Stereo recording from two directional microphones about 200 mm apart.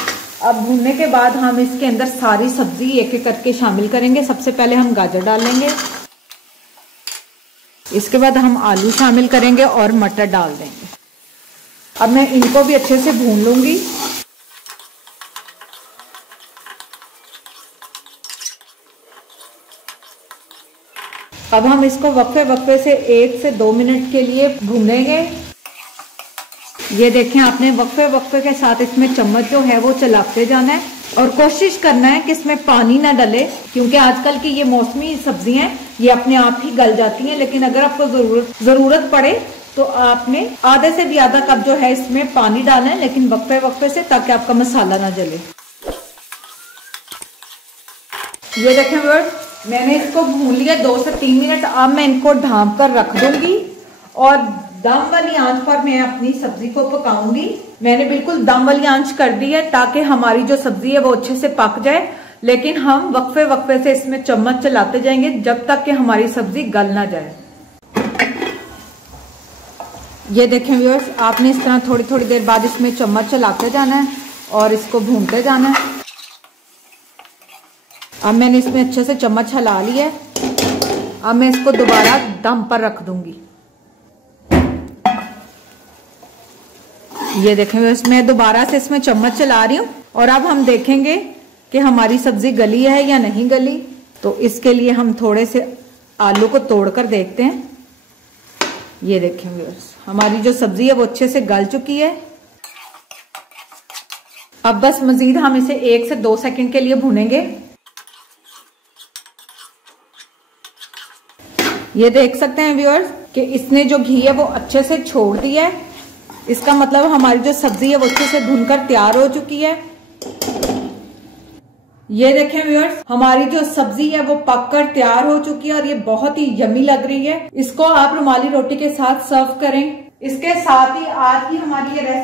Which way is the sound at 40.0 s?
35° left (ahead or behind).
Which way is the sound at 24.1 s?
15° right (ahead or behind).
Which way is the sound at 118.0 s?
Centre (ahead or behind).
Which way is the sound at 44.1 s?
35° left (ahead or behind).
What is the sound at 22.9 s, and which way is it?
A woman's voice, 35° right (ahead or behind).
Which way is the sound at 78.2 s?
25° right (ahead or behind).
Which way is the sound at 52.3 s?
15° right (ahead or behind).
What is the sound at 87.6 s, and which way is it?
Speech, 40° right (ahead or behind).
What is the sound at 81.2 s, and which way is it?
A woman's voice, 20° right (ahead or behind).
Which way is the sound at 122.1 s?
30° right (ahead or behind).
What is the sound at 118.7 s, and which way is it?
A woman's voice, 30° right (ahead or behind).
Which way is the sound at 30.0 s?
45° left (ahead or behind).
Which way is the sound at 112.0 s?
30° right (ahead or behind).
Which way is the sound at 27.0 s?
40° left (ahead or behind).